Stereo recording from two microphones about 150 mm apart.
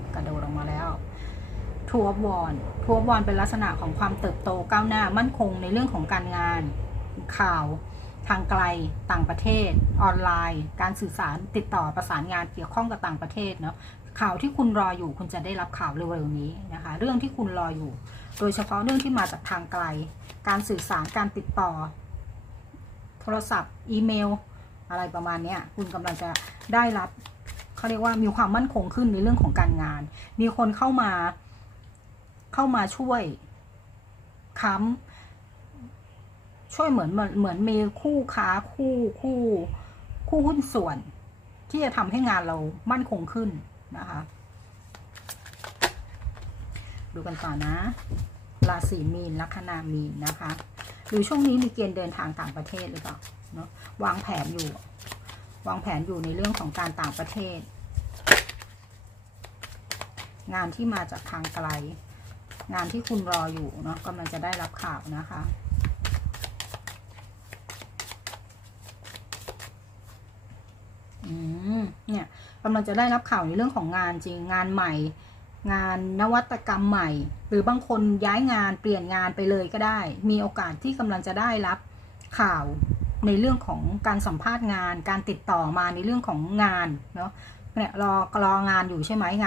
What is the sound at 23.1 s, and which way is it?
A woman's voice, 20° left (ahead or behind).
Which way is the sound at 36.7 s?
15° left (ahead or behind).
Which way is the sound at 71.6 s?
25° left (ahead or behind).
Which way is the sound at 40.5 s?
15° left (ahead or behind).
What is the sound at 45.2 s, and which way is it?
Shuffling cards, 5° left (ahead or behind).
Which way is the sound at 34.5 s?
15° left (ahead or behind).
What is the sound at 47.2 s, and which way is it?
Speech, 15° left (ahead or behind).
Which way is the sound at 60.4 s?
15° left (ahead or behind).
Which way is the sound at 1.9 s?
15° left (ahead or behind).